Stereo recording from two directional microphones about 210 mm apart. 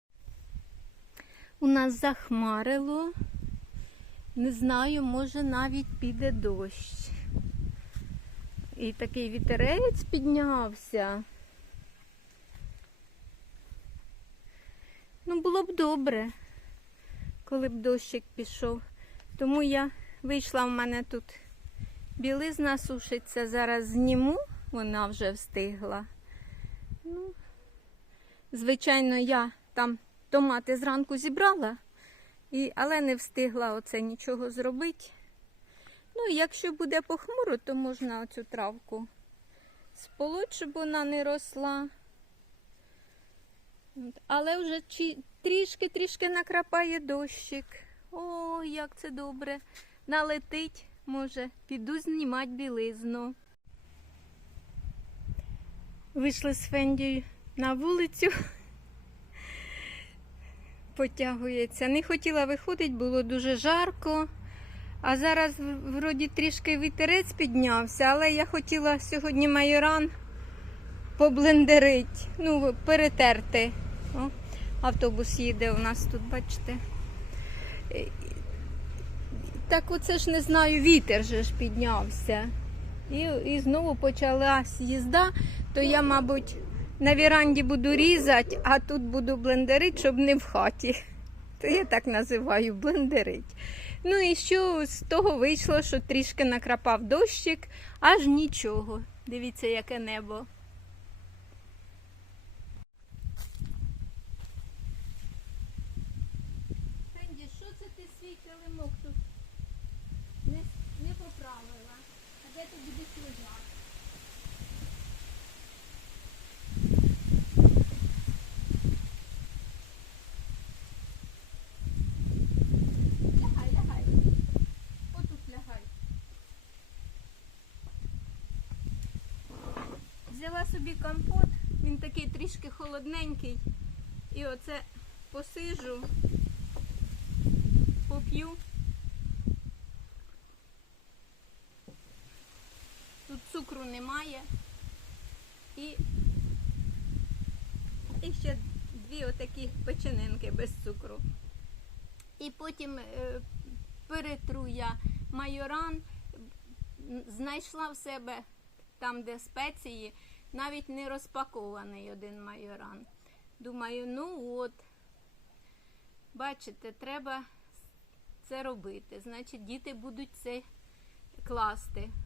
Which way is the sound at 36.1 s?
20° right (ahead or behind).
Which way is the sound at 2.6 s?
20° right (ahead or behind).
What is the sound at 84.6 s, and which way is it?
A woman's voice, 20° right (ahead or behind).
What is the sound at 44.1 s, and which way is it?
A woman's voice, 25° right (ahead or behind).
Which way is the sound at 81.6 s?
10° left (ahead or behind).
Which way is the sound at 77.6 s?
10° right (ahead or behind).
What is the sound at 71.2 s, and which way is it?
A woman's voice, centre (ahead or behind).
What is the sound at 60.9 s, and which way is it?
Speech, centre (ahead or behind).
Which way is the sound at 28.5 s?
25° right (ahead or behind).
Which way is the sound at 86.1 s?
15° right (ahead or behind).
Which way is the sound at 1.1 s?
5° right (ahead or behind).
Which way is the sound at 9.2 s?
10° left (ahead or behind).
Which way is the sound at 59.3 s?
Centre (ahead or behind).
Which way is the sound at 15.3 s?
Centre (ahead or behind).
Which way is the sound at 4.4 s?
25° right (ahead or behind).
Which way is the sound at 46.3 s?
15° right (ahead or behind).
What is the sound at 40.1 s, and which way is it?
Speech, 20° right (ahead or behind).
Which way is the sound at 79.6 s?
20° right (ahead or behind).